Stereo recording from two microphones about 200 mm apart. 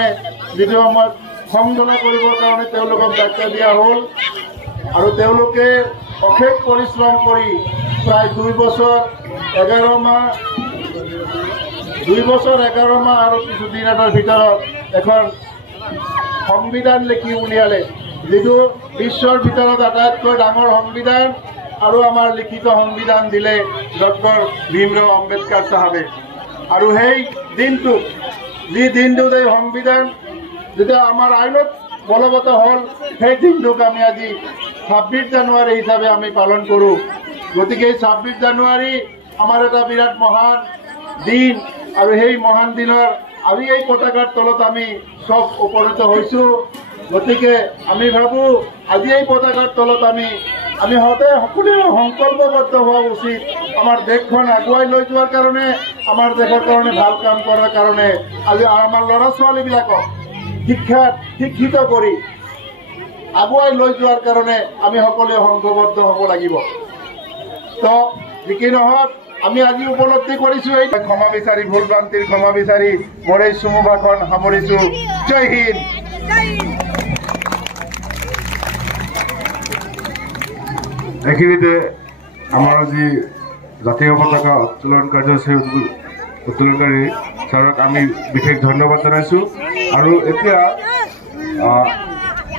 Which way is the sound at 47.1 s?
40° left (ahead or behind).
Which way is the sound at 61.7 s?
45° left (ahead or behind).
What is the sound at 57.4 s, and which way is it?
A man's voice, 55° left (ahead or behind).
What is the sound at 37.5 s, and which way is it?
A man's voice, 50° left (ahead or behind).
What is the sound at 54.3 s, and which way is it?
A man's voice, 50° left (ahead or behind).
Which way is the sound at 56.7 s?
25° left (ahead or behind).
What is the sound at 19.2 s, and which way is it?
A man's voice, 50° left (ahead or behind).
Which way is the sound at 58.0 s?
45° left (ahead or behind).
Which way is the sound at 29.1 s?
45° left (ahead or behind).